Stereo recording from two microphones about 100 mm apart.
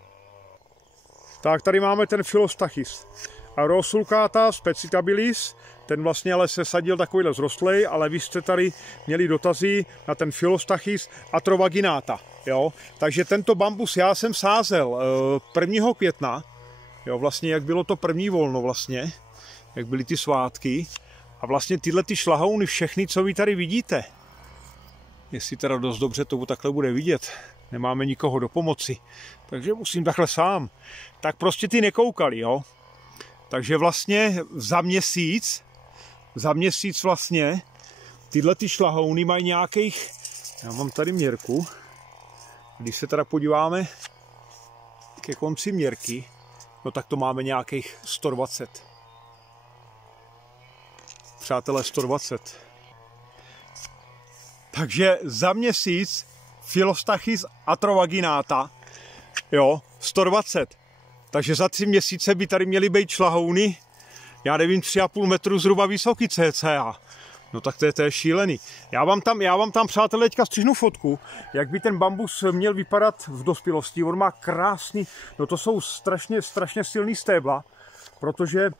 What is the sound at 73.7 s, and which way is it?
Speech, 40° left (ahead or behind).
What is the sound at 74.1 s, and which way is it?
Speech, 20° left (ahead or behind).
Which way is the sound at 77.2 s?
25° left (ahead or behind).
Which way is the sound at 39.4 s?
85° right.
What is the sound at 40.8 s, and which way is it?
Speech, 40° right (ahead or behind).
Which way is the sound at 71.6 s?
35° left (ahead or behind).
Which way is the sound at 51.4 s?
5° left (ahead or behind).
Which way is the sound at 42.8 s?
15° right (ahead or behind).